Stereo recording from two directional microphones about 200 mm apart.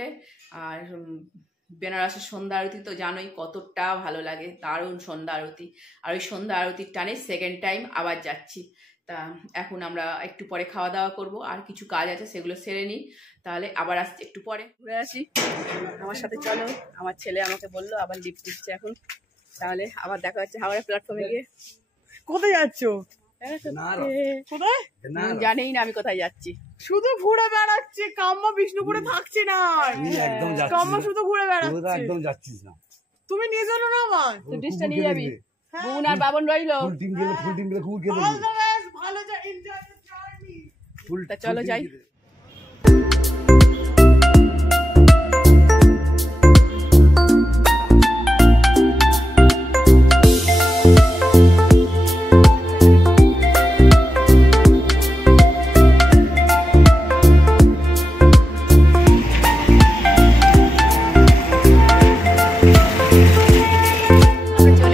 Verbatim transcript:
আর বেনারসের সন্ধ্যা আরতি তো জানোই কতটা ভালো লাগে, দারুণ সন্ধ্যা আরতি। আর ওই সন্ধ্যা আরতির টানে সেকেন্ড টাইম আবার যাচ্ছি। তা এখন আমরা একটু পরে খাওয়া দাওয়া করব, আর কিছু কাজ আছে সেগুলো সেরে নিই, তাহলে আবার আসছি একটু পরে। ঘুরে আসি, আমার সাথে চলো। আমার ছেলে আমাকে বললো আবার লিফট দিচ্ছে এখন, তাহলে আবার দেখা হচ্ছে হাওড়া প্ল্যাটফর্মে গিয়ে। কোথায় যাচ্ছ? জানেই না আমি কোথায় যাচ্ছি, শুধু ঘুরে বেড়াচ্ছে। কাম্মা বিষ্ণুপুরে থাকছে না, কাম্মা শুধু ঘুরে বেড়াচ্ছে। একদম যাচ্ছিস না তুমি, নিয়ে চলো না আমার ডিশটা নিয়ে যাবি। বোন আর বাবন রইলো, চলো যাই।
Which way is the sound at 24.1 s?
5° left (ahead or behind).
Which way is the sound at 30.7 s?
5° right (ahead or behind).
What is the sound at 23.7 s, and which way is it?
Speech, 20° left (ahead or behind).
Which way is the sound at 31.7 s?
25° right (ahead or behind).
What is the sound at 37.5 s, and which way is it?
Speech, 35° right (ahead or behind).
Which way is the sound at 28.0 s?
5° right (ahead or behind).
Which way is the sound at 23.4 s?
10° left (ahead or behind).